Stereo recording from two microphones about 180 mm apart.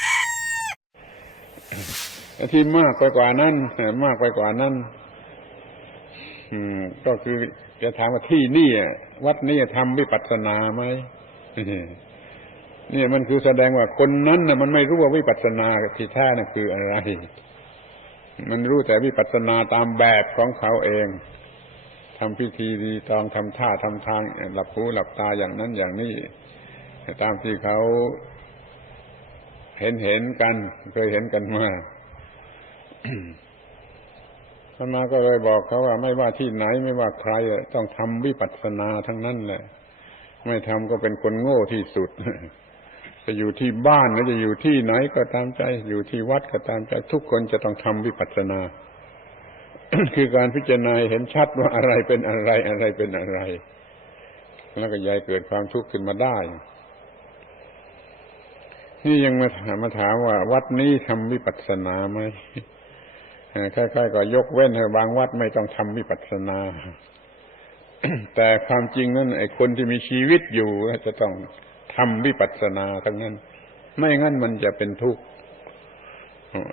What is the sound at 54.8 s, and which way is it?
A man's voice, 45° left (ahead or behind).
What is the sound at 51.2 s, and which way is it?
A man's voice, 35° left (ahead or behind).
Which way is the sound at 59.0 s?
45° left (ahead or behind).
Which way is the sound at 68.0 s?
45° left (ahead or behind).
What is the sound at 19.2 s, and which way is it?
A man's voice, 35° left (ahead or behind).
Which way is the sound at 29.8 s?
40° left (ahead or behind).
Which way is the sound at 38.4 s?
35° left (ahead or behind).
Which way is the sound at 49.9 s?
45° left (ahead or behind).